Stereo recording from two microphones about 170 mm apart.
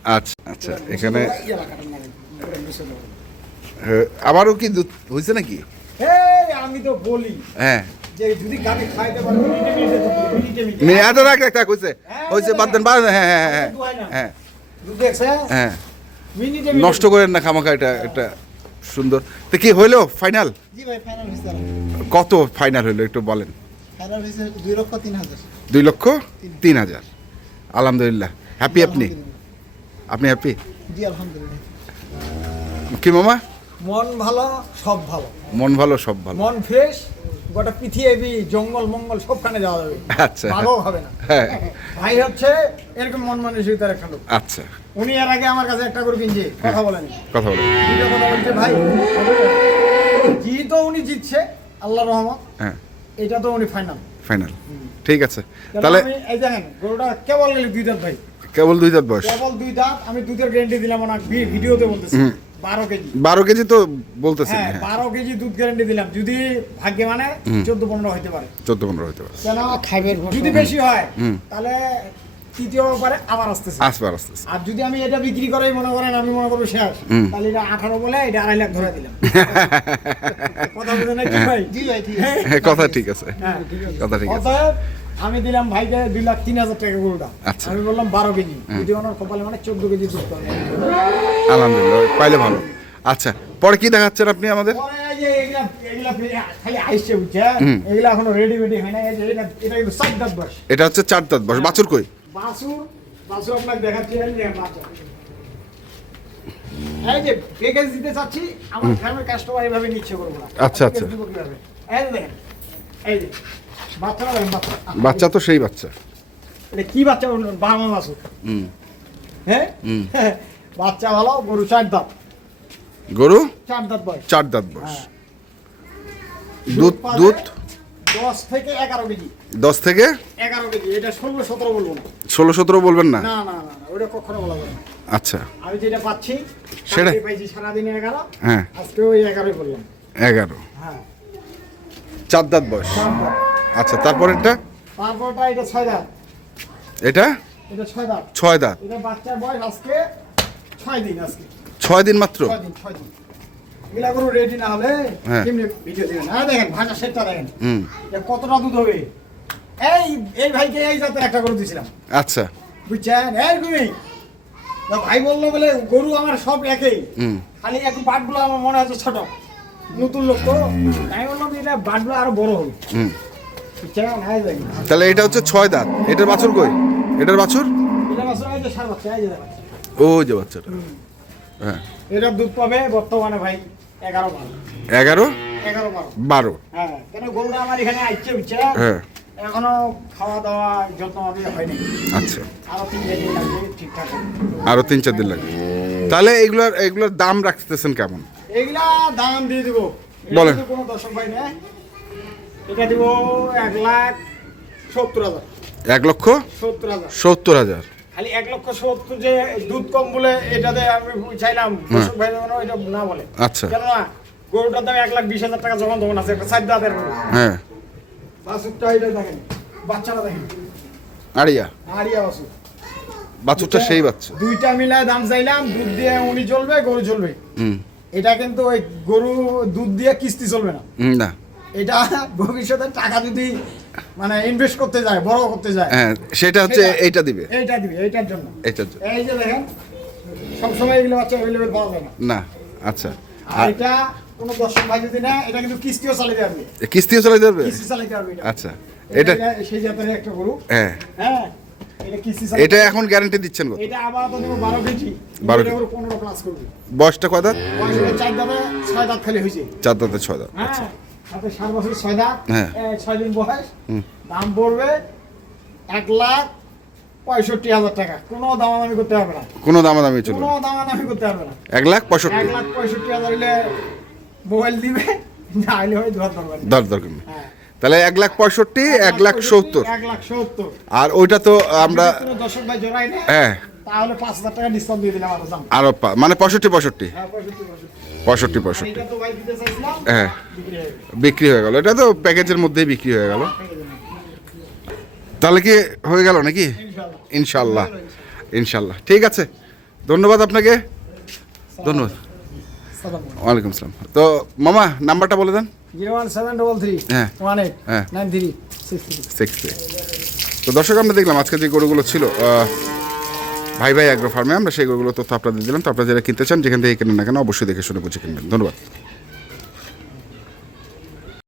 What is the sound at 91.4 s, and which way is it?
Speech, 5° left (ahead or behind).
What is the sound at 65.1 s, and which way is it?
Speech, 55° left (ahead or behind).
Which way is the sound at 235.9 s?
Centre (ahead or behind).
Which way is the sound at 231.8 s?
20° left (ahead or behind).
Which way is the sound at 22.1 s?
Centre (ahead or behind).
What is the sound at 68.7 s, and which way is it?
A man's voice, centre (ahead or behind).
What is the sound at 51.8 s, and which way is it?
Speech, 10° left (ahead or behind).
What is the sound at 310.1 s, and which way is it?
Water, 55° left (ahead or behind).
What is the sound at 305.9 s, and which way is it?
Speech, 20° left (ahead or behind).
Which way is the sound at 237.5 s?
90° left.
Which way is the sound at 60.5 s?
55° left (ahead or behind).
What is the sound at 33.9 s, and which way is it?
A man's voice, 35° left (ahead or behind).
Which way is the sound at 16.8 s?
Centre (ahead or behind).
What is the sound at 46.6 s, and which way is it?
A man's voice, centre (ahead or behind).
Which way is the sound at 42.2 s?
10° left (ahead or behind).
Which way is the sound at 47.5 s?
30° right (ahead or behind).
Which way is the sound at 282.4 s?
90° left.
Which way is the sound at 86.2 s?
40° left (ahead or behind).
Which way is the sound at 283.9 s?
60° left (ahead or behind).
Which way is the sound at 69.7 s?
60° left (ahead or behind).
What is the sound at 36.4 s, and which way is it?
A man's voice, 35° left (ahead or behind).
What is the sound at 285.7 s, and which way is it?
A man's voice, 5° right (ahead or behind).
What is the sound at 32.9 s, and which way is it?
A man's voice, centre (ahead or behind).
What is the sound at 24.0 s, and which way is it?
Speech, 50° left (ahead or behind).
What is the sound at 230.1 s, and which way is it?
A man's voice, 20° left (ahead or behind).